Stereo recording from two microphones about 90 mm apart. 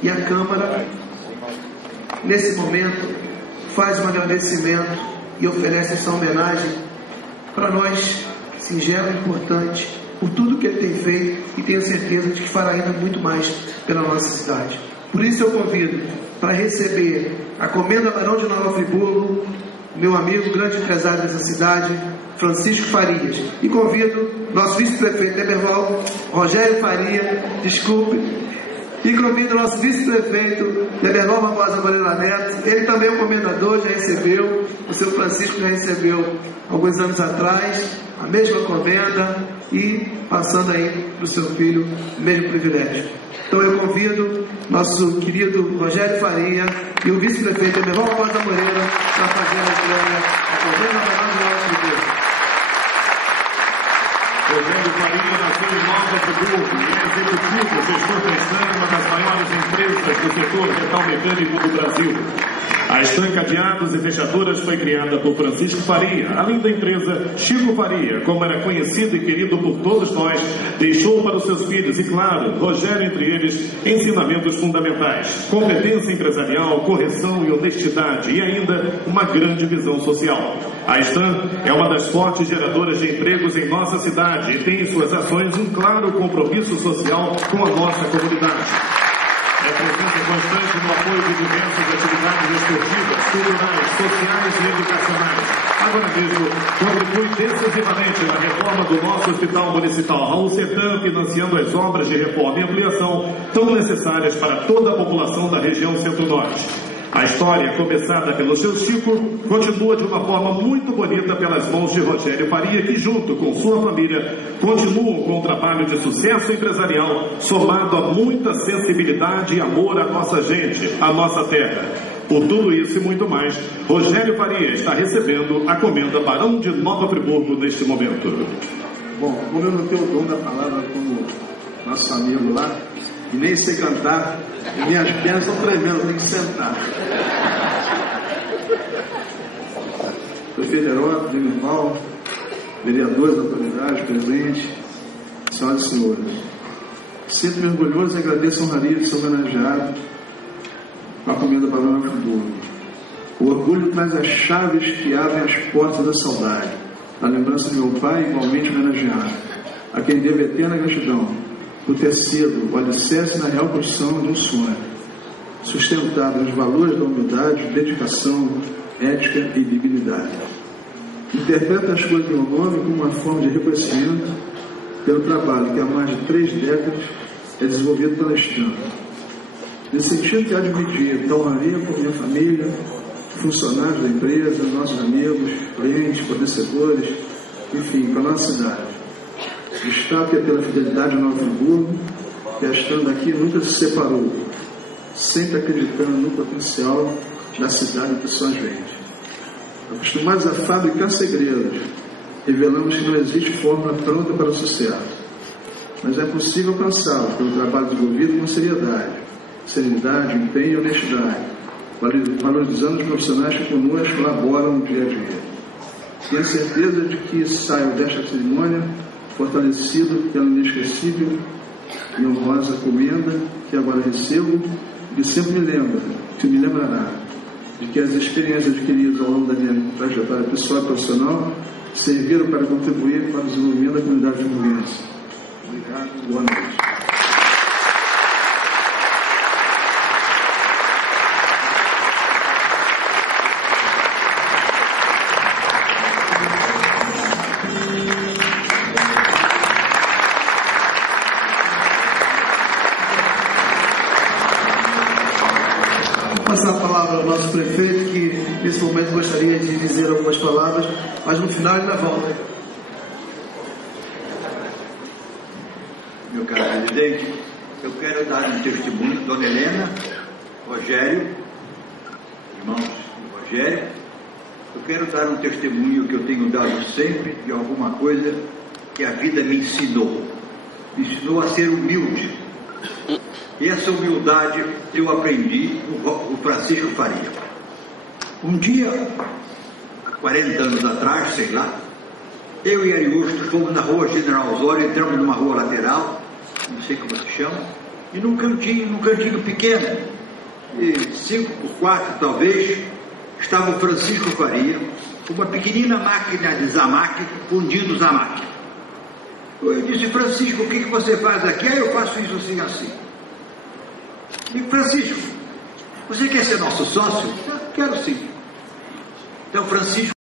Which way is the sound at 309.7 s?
20° right (ahead or behind).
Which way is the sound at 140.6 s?
20° right (ahead or behind).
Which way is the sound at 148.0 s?
20° right (ahead or behind).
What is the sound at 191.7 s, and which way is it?
Speech, centre (ahead or behind).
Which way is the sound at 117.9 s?
20° right (ahead or behind).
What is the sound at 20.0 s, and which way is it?
A man's voice, 25° right (ahead or behind).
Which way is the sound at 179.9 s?
20° right (ahead or behind).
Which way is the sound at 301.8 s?
20° right (ahead or behind).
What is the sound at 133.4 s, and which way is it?
A man's voice, 20° right (ahead or behind).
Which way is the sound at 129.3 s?
20° right (ahead or behind).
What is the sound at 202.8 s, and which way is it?
A man's voice, 20° right (ahead or behind).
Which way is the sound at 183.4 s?
20° right (ahead or behind).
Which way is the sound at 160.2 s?
20° right (ahead or behind).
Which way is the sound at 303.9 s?
20° left (ahead or behind).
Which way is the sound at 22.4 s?
20° right (ahead or behind).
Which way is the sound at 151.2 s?
20° right (ahead or behind).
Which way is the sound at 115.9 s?
20° right (ahead or behind).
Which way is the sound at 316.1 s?
20° right (ahead or behind).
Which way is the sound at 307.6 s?
20° right (ahead or behind).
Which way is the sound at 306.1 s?
20° right (ahead or behind).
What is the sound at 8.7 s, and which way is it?
A man's voice, 20° right (ahead or behind).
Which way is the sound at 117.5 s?
35° right (ahead or behind).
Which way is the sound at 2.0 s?
20° right (ahead or behind).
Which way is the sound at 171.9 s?
20° right (ahead or behind).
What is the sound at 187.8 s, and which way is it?
A man's voice, 20° right (ahead or behind).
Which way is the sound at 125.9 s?
25° right (ahead or behind).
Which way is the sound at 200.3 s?
20° right (ahead or behind).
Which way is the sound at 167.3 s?
20° right (ahead or behind).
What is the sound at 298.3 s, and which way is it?
A man's voice, 20° right (ahead or behind).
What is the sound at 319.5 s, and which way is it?
A man's voice, 20° right (ahead or behind).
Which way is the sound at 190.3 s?
20° right (ahead or behind).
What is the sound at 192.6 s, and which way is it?
A man's voice, 20° right (ahead or behind).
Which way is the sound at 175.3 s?
20° right (ahead or behind).